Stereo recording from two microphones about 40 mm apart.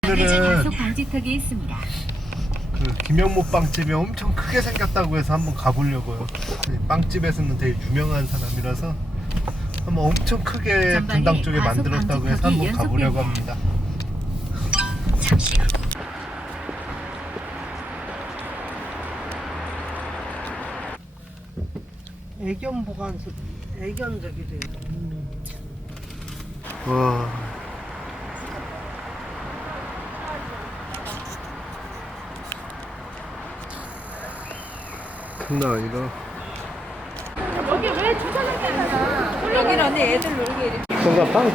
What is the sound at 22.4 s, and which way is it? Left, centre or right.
Speech, right.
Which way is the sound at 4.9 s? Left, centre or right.
Centre.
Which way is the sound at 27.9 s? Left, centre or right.
Centre.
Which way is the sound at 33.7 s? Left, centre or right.
Right.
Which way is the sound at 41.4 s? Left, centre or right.
Right.